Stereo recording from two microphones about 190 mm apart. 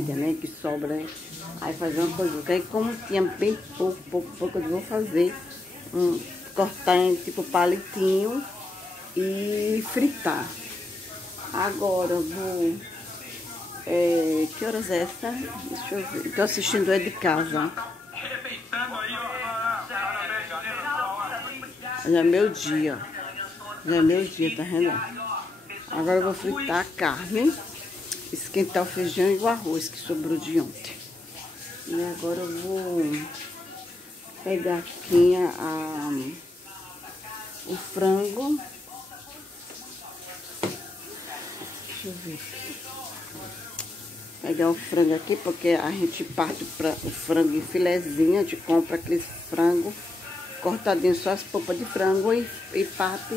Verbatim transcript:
né, que sobra, né? Aí fazer uma coisa. Aí como tinha bem pouco, pouco, pouco, eu vou fazer um cortar em tipo palitinho e fritar. Agora eu vou. É, que horas é essa? Deixa eu ver. Tô assistindo É de Casa. Já é meu dia. Já é meu dia, tá vendo? Agora eu vou fritar a carne, esquentar o feijão e o arroz que sobrou de ontem. E agora eu vou pegar aqui a, o frango. Deixa eu ver. Pegar o frango aqui, porque a gente parte para o frango em filezinho. A gente compra aquele frango cortadinho, só as polpas de frango e, e parte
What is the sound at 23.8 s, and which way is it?
Speech, 15° left (ahead or behind).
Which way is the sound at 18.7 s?
Centre (ahead or behind).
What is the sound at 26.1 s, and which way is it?
Speech, centre (ahead or behind).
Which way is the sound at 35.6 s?
10° right (ahead or behind).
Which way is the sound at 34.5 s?
5° right (ahead or behind).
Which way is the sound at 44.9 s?
20° left (ahead or behind).